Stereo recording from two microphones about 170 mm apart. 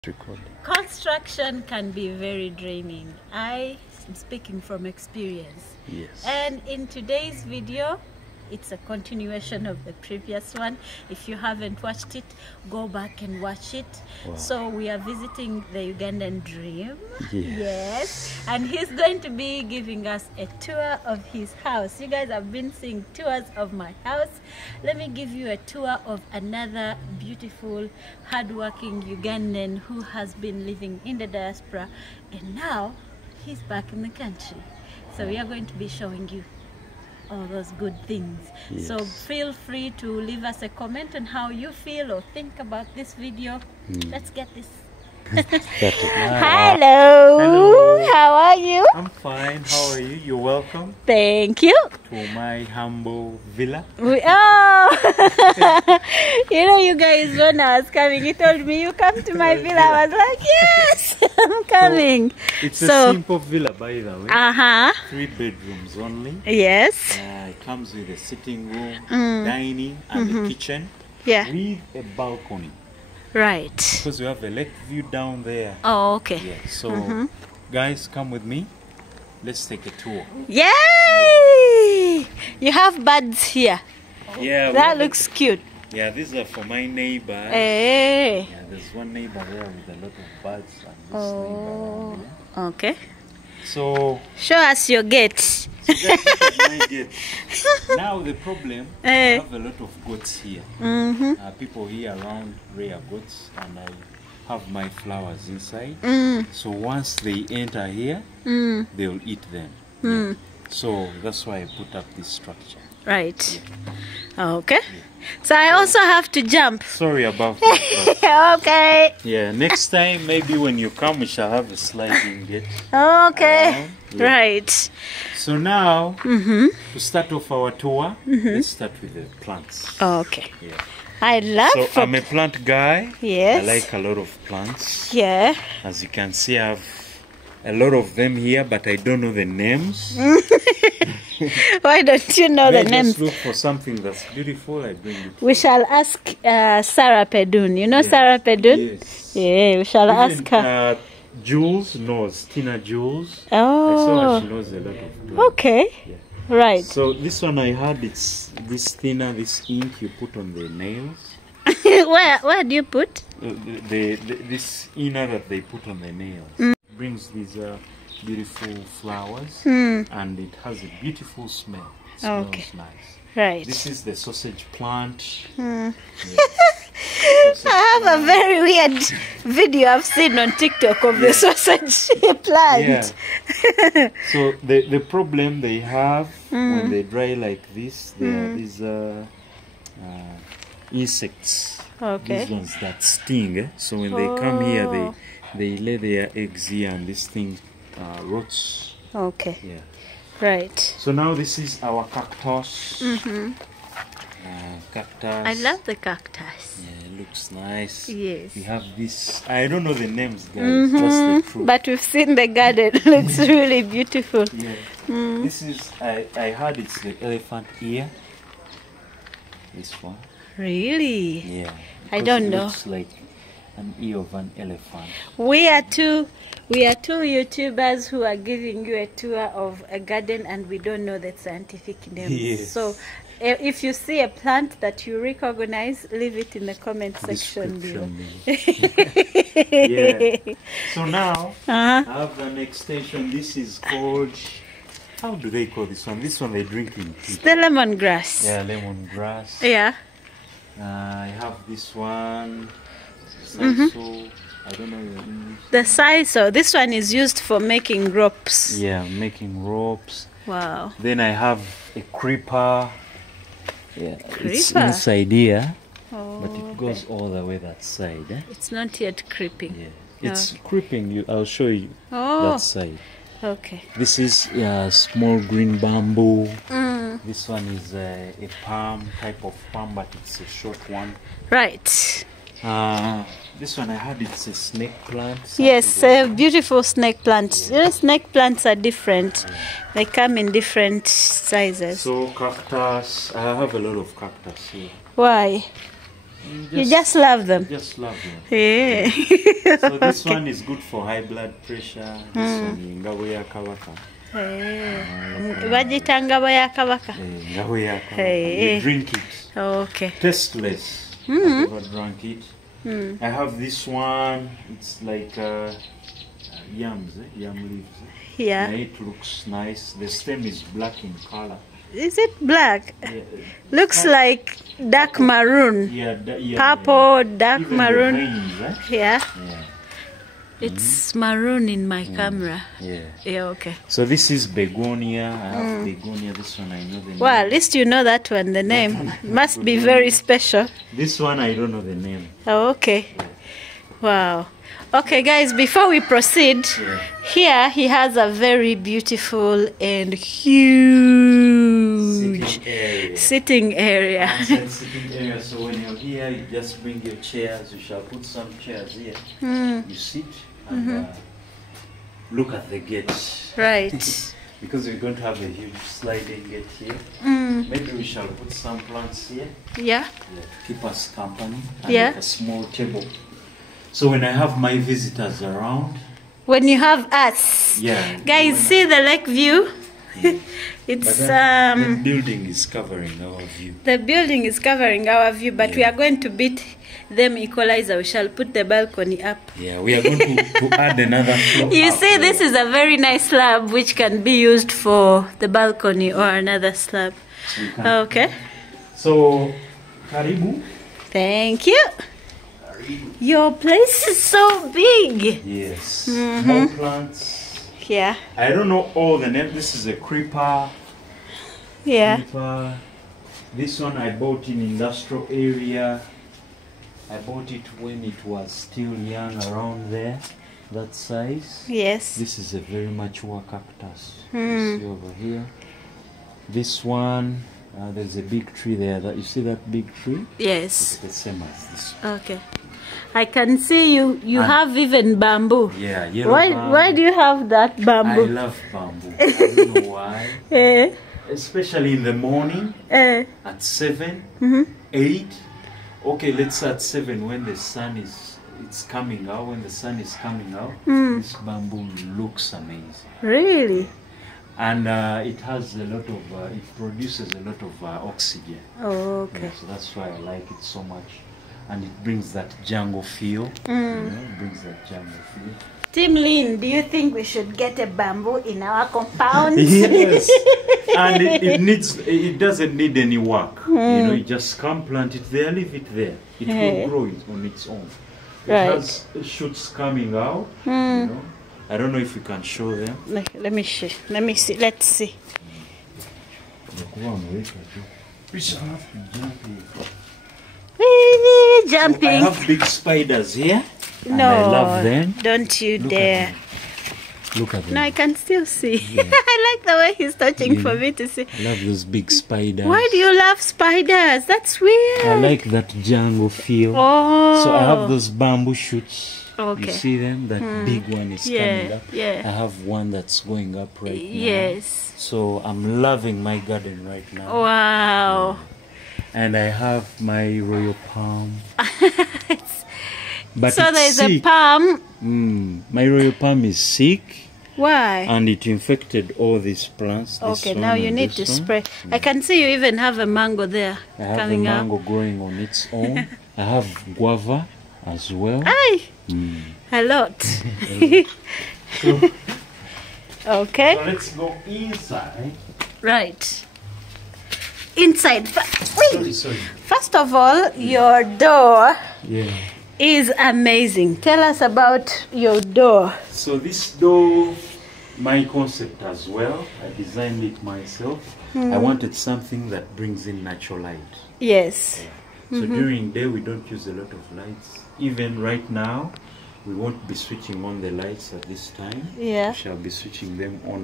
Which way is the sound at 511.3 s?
5° left (ahead or behind).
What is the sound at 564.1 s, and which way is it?
A woman's voice, 5° left (ahead or behind).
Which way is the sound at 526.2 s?
50° left (ahead or behind).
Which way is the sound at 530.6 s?
5° left (ahead or behind).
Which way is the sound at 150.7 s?
30° right (ahead or behind).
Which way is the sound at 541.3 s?
5° right (ahead or behind).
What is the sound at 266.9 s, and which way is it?
Speech, 50° left (ahead or behind).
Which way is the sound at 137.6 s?
65° right (ahead or behind).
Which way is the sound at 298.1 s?
Centre (ahead or behind).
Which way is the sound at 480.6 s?
Centre (ahead or behind).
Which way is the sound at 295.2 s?
15° right (ahead or behind).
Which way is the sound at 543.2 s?
5° left (ahead or behind).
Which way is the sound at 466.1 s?
25° right (ahead or behind).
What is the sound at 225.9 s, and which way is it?
Speech, 30° right (ahead or behind).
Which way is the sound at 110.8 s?
Centre (ahead or behind).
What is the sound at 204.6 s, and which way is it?
Speech, 60° right (ahead or behind).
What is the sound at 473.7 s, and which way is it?
A man's voice, 5° left (ahead or behind).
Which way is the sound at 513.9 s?
5° left (ahead or behind).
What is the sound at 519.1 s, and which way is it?
Speech, 50° left (ahead or behind).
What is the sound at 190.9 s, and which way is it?
Speech, 60° right (ahead or behind).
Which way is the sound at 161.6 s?
5° right (ahead or behind).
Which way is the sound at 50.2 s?
15° left (ahead or behind).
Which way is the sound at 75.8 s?
5° left (ahead or behind).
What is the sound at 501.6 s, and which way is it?
Speech, 55° left (ahead or behind).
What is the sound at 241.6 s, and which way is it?
A woman's voice, centre (ahead or behind).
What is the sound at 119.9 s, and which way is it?
Speech, 30° right (ahead or behind).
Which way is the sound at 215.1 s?
10° right (ahead or behind).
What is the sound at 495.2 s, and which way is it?
A woman's voice, centre (ahead or behind).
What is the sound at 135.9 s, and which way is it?
Speech, 40° right (ahead or behind).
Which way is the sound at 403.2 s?
15° left (ahead or behind).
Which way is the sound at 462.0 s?
Centre (ahead or behind).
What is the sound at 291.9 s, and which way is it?
Speech, 20° left (ahead or behind).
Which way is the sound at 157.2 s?
35° right (ahead or behind).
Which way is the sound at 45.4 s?
85° right.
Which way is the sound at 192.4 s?
50° right (ahead or behind).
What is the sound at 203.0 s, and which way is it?
A woman's voice, 5° right (ahead or behind).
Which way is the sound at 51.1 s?
Centre (ahead or behind).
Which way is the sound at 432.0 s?
15° left (ahead or behind).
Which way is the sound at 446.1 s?
Centre (ahead or behind).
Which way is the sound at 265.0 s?
65° left (ahead or behind).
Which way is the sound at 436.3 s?
20° left (ahead or behind).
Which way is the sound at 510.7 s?
60° left (ahead or behind).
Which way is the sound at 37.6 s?
Centre (ahead or behind).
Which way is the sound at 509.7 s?
65° left (ahead or behind).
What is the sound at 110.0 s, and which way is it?
Speech, 15° right (ahead or behind).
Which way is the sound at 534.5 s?
35° left (ahead or behind).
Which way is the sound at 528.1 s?
45° left (ahead or behind).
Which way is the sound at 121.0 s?
5° right (ahead or behind).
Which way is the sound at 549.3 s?
Centre (ahead or behind).